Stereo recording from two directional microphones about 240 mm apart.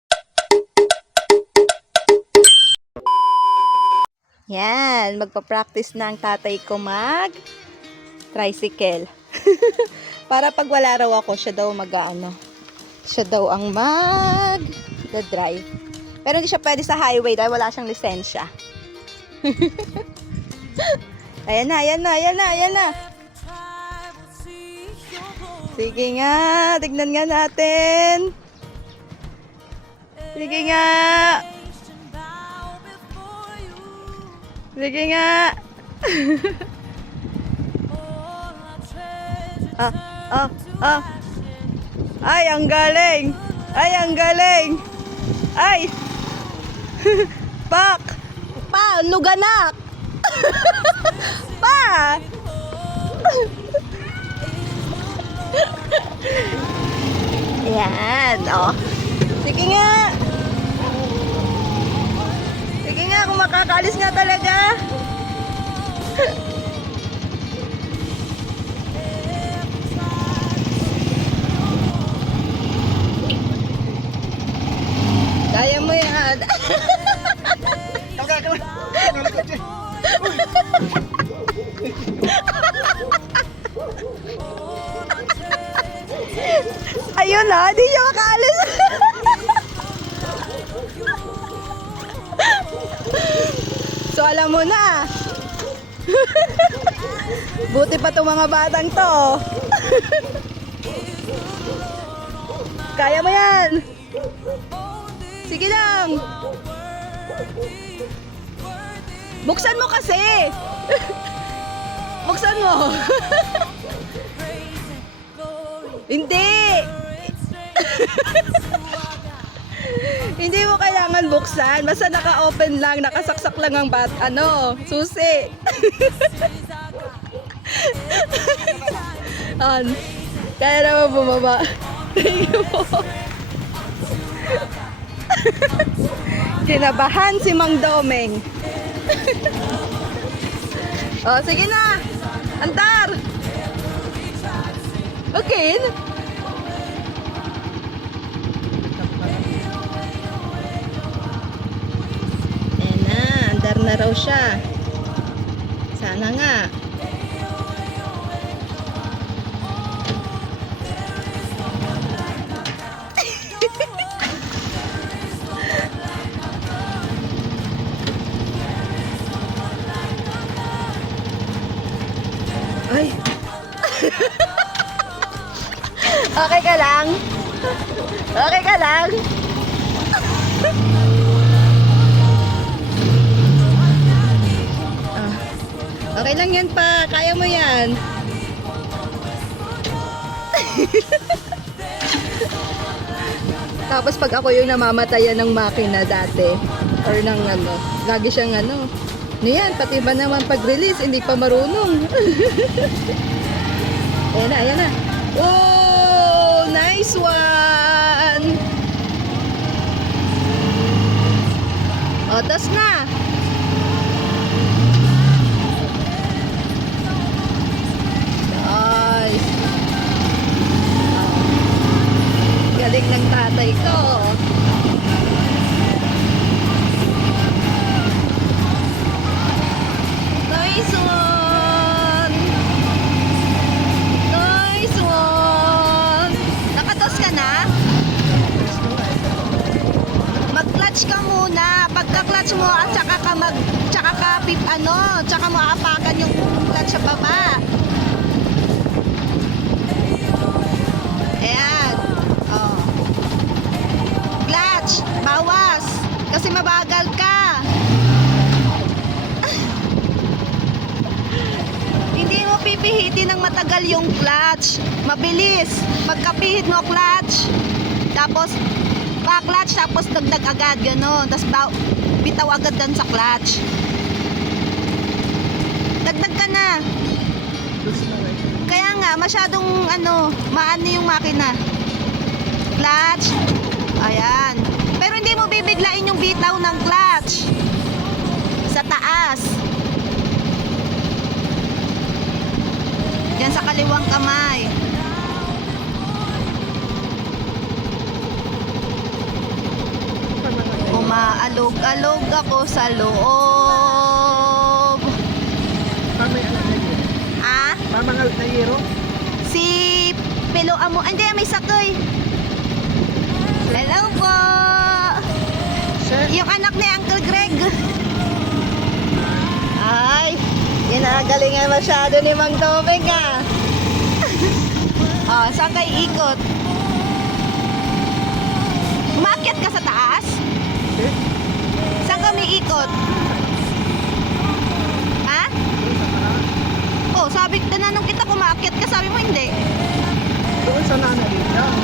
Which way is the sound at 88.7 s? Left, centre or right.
Centre.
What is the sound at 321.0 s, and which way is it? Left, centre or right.
Speech, centre.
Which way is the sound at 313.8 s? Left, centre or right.
Right.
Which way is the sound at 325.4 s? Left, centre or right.
Right.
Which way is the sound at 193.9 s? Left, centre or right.
Centre.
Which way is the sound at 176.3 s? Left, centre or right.
Centre.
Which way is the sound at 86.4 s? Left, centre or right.
Centre.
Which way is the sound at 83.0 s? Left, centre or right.
Right.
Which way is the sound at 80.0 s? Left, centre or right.
Centre.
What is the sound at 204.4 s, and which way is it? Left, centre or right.
Speech, right.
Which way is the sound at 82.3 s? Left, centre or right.
Right.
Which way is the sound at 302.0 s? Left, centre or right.
Right.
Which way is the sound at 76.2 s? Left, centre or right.
Right.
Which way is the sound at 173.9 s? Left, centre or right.
Right.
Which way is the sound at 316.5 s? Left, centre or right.
Right.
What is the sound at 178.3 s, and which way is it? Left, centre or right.
Speech, centre.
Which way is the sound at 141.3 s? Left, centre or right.
Centre.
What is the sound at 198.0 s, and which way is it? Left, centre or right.
Speech, right.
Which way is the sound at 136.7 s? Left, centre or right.
Centre.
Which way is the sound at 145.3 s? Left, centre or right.
Centre.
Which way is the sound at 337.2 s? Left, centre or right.
Right.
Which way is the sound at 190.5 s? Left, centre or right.
Right.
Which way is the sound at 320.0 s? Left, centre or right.
Centre.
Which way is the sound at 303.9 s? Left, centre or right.
Right.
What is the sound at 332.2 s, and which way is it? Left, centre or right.
Speech, right.